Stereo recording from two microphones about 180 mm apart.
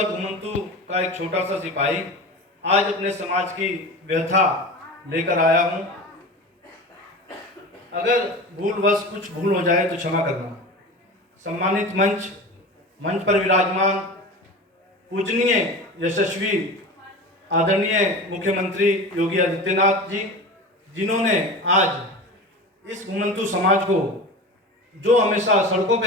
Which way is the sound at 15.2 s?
40° right (ahead or behind).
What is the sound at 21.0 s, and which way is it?
A man's voice, 40° right (ahead or behind).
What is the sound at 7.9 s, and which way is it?
Speech, 45° right (ahead or behind).